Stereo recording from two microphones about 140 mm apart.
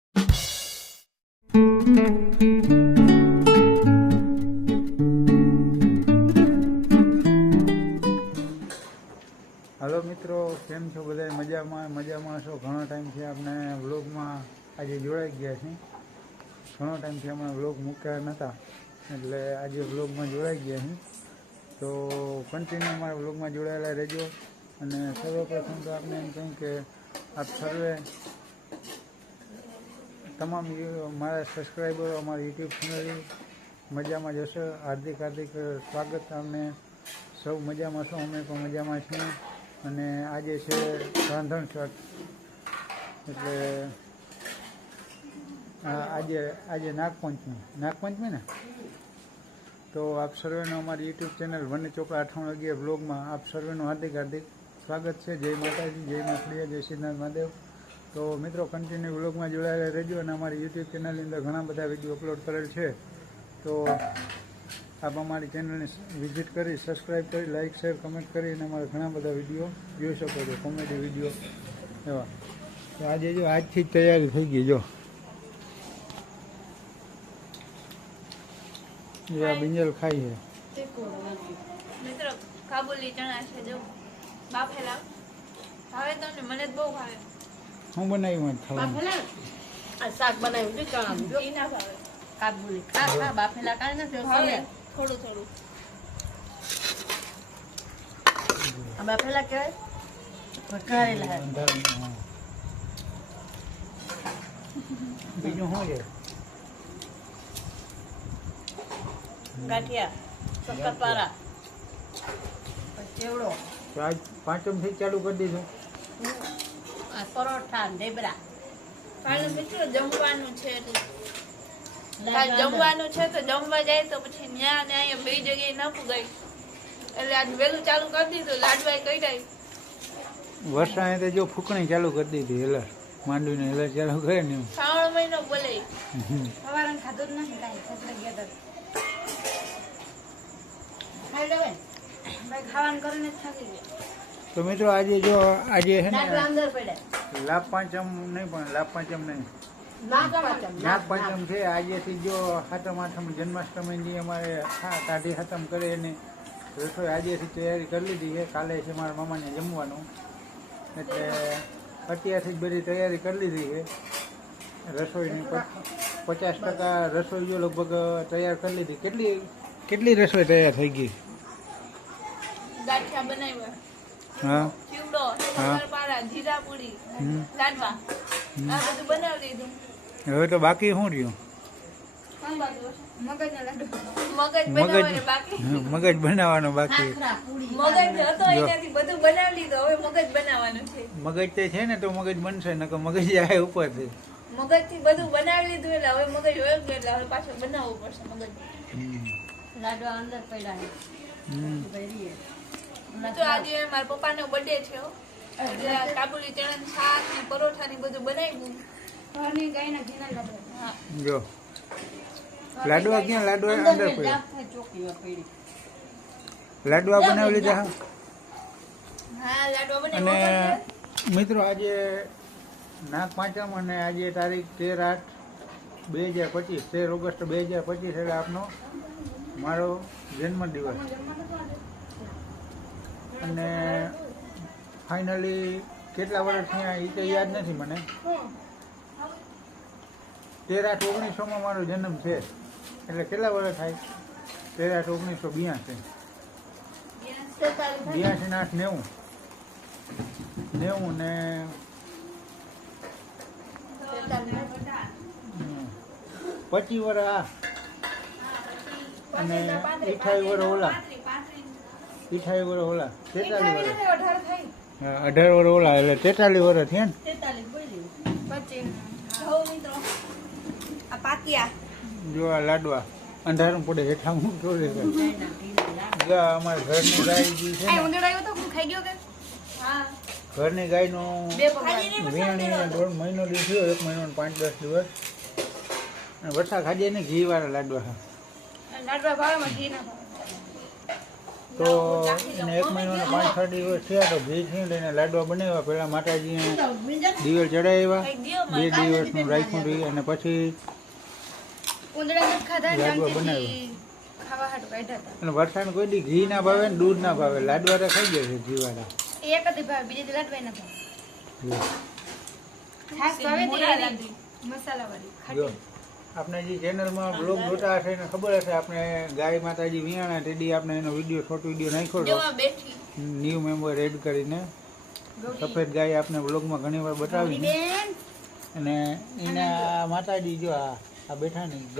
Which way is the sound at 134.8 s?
25° left (ahead or behind).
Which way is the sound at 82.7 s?
5° left (ahead or behind).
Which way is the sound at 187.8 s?
40° left (ahead or behind).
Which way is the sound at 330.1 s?
5° left (ahead or behind).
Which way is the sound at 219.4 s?
45° left (ahead or behind).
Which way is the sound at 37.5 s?
25° left (ahead or behind).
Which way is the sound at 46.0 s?
30° left (ahead or behind).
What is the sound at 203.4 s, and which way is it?
A woman's voice, 10° left (ahead or behind).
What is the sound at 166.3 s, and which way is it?
Speech, 30° left (ahead or behind).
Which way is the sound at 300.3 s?
5° left (ahead or behind).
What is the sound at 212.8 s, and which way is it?
A woman's voice, 20° left (ahead or behind).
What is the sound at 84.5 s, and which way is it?
A woman's voice, 5° left (ahead or behind).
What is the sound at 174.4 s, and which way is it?
Speech, 20° left (ahead or behind).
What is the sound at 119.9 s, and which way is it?
A woman's voice, 90° left.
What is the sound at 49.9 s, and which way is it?
Speech, 25° left (ahead or behind).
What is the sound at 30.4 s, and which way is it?
Speech, 20° left (ahead or behind).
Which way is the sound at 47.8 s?
30° left (ahead or behind).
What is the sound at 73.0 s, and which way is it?
Speech, 70° left (ahead or behind).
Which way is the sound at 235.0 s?
25° left (ahead or behind).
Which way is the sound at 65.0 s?
20° left (ahead or behind).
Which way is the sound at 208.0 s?
20° left (ahead or behind).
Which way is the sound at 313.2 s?
5° right (ahead or behind).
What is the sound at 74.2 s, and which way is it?
Speech, 30° left (ahead or behind).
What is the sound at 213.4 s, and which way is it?
Speech, 20° left (ahead or behind).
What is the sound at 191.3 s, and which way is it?
A man's voice, 10° right (ahead or behind).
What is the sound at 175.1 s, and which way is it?
Music, 10° left (ahead or behind).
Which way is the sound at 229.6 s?
15° left (ahead or behind).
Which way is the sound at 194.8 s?
60° left (ahead or behind).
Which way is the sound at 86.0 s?
5° left (ahead or behind).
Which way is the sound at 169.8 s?
90° left.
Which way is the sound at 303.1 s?
5° left (ahead or behind).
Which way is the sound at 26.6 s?
25° left (ahead or behind).